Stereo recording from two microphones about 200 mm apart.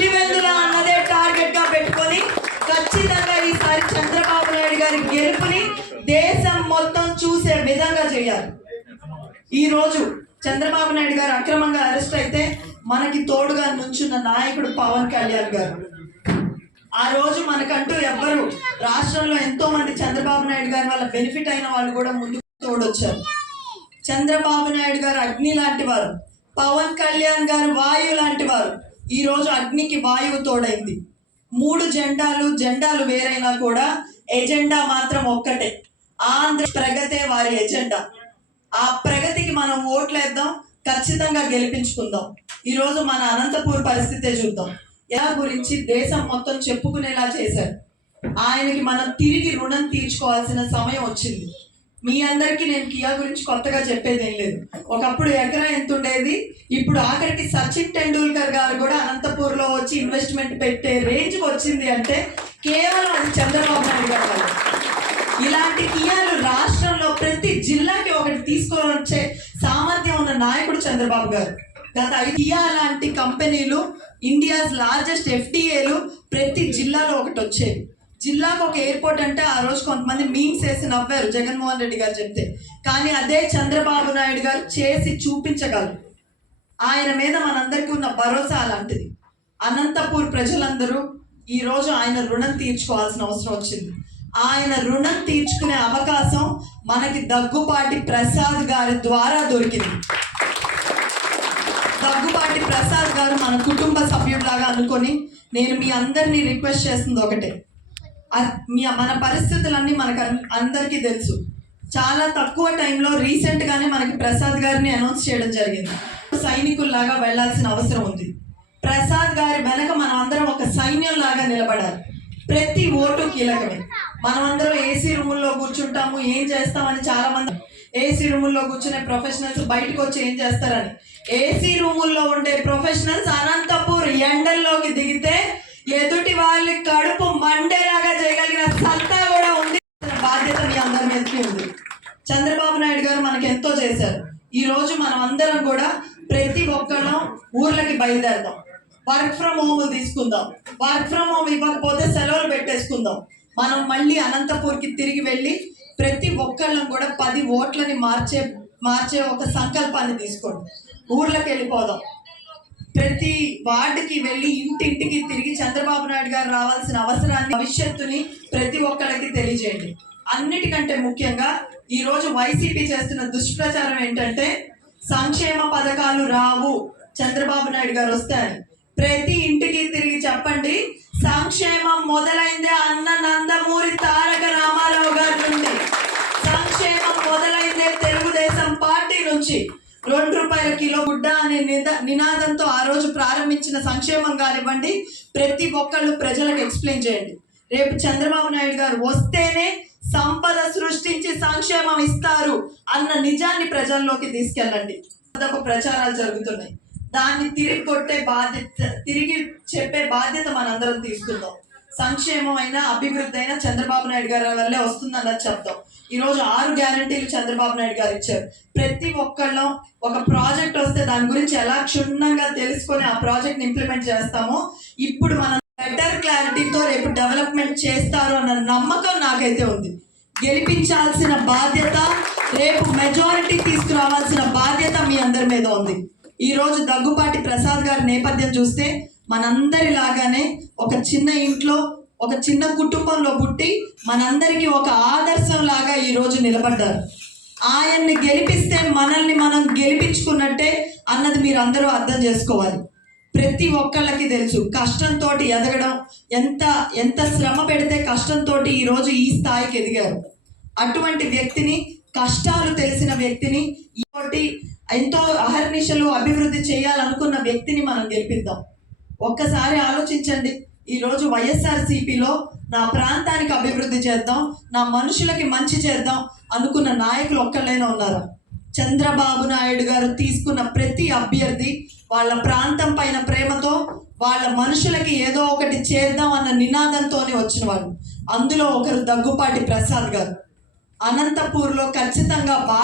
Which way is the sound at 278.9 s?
60° right (ahead or behind).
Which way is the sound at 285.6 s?
60° right (ahead or behind).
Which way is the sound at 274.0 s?
60° right (ahead or behind).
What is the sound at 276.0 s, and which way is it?
Speech, 60° right (ahead or behind).